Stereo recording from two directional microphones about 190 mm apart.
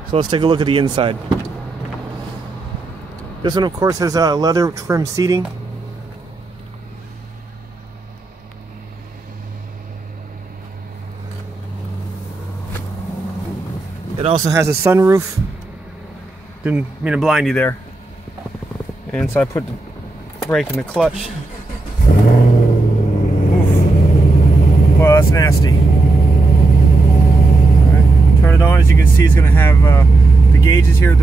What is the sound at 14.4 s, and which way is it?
Speech, 15° right (ahead or behind).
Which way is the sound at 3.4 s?
20° right (ahead or behind).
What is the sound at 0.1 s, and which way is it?
Speech, 25° right (ahead or behind).